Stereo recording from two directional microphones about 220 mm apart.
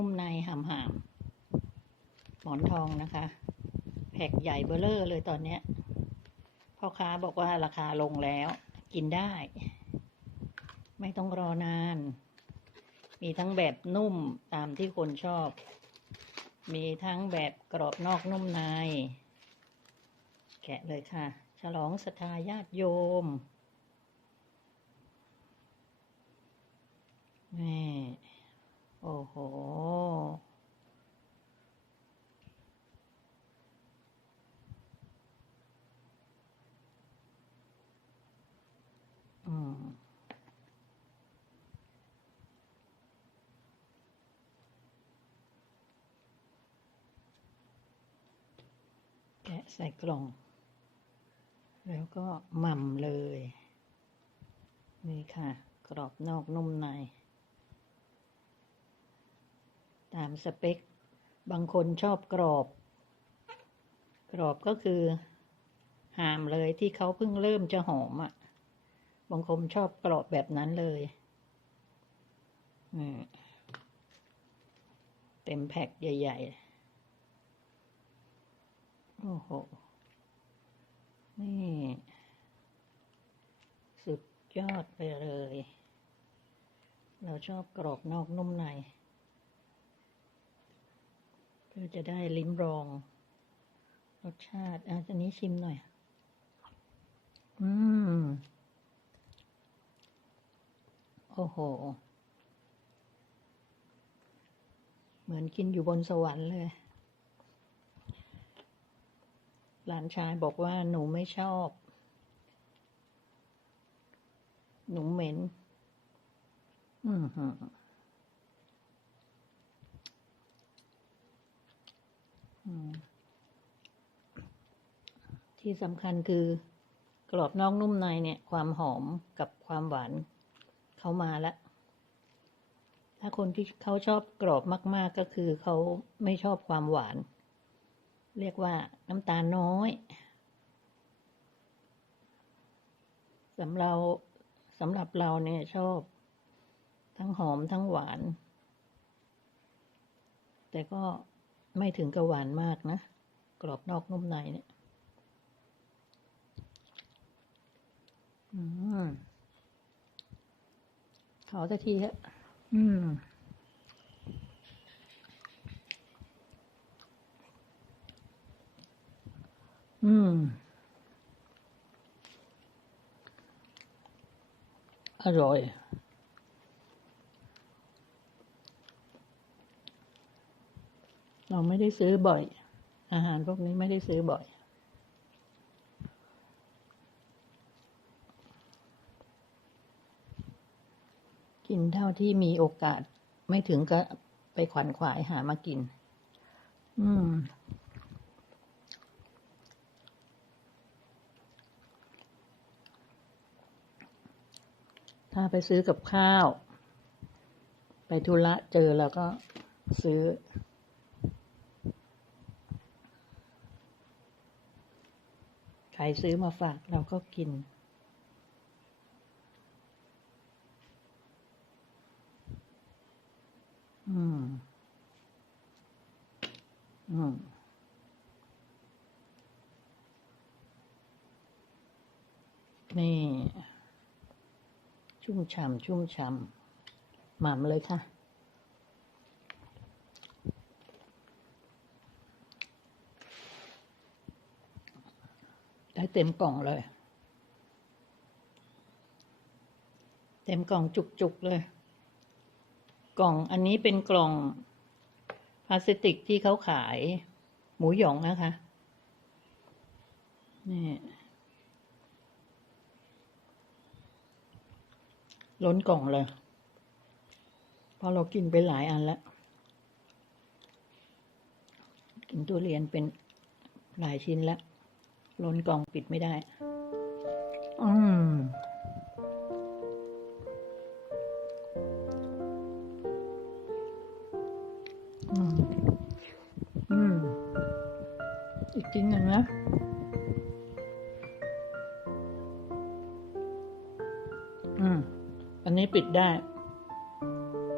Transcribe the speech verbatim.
นุ่มในหำหามหมอนทองนะคะแพ็คใหญ่เบ้อเร่อเลยตอนนี้พ่อค้าบอกว่าราคาลงแล้วกินได้ไม่ต้องรอนานมีทั้งแบบนุ่มตามที่คนชอบมีทั้งแบบกรอบนอกนุ่มในแกะเลยค่ะฉลองศรัทธาญาติโยมนี่โอ้โหอืมแกะใส่กล่องแล้วก็หม่ำเลยนี่ค่ะกรอบนอกนุ่มในตามสเปคบางคนชอบกรอบกรอบก็คือหามเลยที่เขาเพิ่งเริ่มจะหอมอ่ะบางคนชอบกรอบแบบนั้นเลยเต็มแพ็คใหญ่ๆโอ้โหนี่สุดยอดไปเลยเราชอบกรอบนอกนุ่มในเพื่อจะได้ลิ้มลองรสชาติอ่ะอันนี้ชิมหน่อยอืมโอ้โหเหมือนกินอยู่บนสวรรค์เลยหลานชายบอกว่าหนูไม่ชอบหนูเหม็นอืมฮึอืมที่สำคัญคือกรอบนอกนุ่มในเนี่ยความหอมกับความหวานเขามาแล้วถ้าคนที่เขาชอบกรอบมากๆก็คือเขาไม่ชอบความหวานเรียกว่าน้ำตาลน้อยสำหรับสำหรับเราเนี่ยชอบทั้งหอมทั้งหวานแต่ก็ไม่ถึงกับหวานมากนะกรอบนอกนุ่มในเนี่ยอืมขอสักทีฮะอืมอืมอร่อยเราไม่ได้ซื้อบ่อยอาหารพวกนี้ไม่ได้ซื้อบ่อยกินเท่าที่มีโอกาสไม่ถึงก็ไปขวัญขวายหามากินอืมถ้าไปซื้อกับข้าวไปธุระเจอแล้วก็ซื้อใครซื้อมาฝากเราก็กินอืมอืมนี่ชุ่มฉ่ำชุ่มฉ่ำหม่ำเลยค่ะได้เต็มกล่องเลยเต็มกล่องจุกๆเลยกล่องอันนี้เป็นกล่องพลาสติกที่เขาขายหมูหยองนะคะนี่ล้นกล่องเลยเพราะเรากินไปหลายอันแล้วกินทุเรียนเป็นหลายชิ้นแล้วล้นกล่องปิดไม่ได้อืมอืมอืมอีกชิ้นหนึ่งนะอืมอันนี้ปิดได้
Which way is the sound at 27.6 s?
30° left (ahead or behind).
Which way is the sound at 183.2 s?
25° left (ahead or behind).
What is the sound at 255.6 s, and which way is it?
A woman's voice, 30° left (ahead or behind).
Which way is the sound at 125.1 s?
25° left (ahead or behind).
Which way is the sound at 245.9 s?
25° left (ahead or behind).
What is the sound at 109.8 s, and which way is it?
Speech, 25° left (ahead or behind).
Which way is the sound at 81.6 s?
30° left (ahead or behind).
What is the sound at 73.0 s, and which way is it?
Speech, 25° left (ahead or behind).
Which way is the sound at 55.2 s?
30° left (ahead or behind).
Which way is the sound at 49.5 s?
30° left (ahead or behind).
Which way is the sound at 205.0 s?
20° left (ahead or behind).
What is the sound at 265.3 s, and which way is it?
Speech, 30° left (ahead or behind).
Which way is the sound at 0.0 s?
30° left (ahead or behind).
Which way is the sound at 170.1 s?
5° right (ahead or behind).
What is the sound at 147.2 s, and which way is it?
Speech, 25° left (ahead or behind).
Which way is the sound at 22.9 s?
25° left (ahead or behind).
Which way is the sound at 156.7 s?
20° left (ahead or behind).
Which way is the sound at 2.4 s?
30° left (ahead or behind).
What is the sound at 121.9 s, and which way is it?
Chewing, 20° left (ahead or behind).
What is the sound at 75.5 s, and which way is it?
Speech, 30° left (ahead or behind).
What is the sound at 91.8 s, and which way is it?
Speech, 30° left (ahead or behind).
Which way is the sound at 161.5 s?
20° left (ahead or behind).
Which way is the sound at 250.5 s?
25° left (ahead or behind).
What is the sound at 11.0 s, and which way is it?
Speech, 30° left (ahead or behind).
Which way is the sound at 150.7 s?
25° left (ahead or behind).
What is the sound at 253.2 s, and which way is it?
A woman's voice, 25° left (ahead or behind).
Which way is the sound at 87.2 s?
30° left (ahead or behind).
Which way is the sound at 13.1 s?
35° left (ahead or behind).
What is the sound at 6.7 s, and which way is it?
Speech, 35° left (ahead or behind).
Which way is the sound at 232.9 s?
25° left (ahead or behind).